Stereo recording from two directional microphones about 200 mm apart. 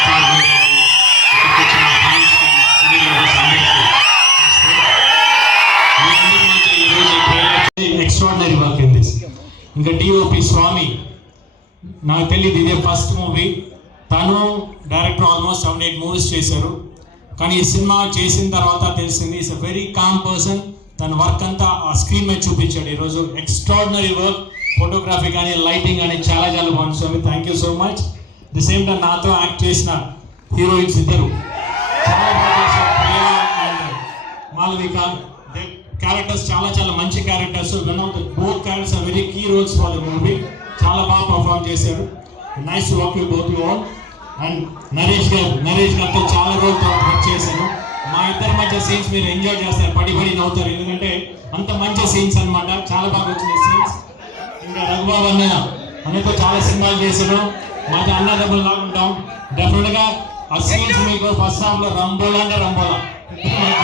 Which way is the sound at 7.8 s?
50° right (ahead or behind).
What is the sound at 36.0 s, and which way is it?
A man's voice, 45° right (ahead or behind).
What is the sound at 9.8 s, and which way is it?
Speech, 50° right (ahead or behind).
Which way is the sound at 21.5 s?
50° right (ahead or behind).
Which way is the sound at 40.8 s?
50° right (ahead or behind).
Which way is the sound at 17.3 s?
50° right (ahead or behind).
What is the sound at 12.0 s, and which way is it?
Speech, 50° right (ahead or behind).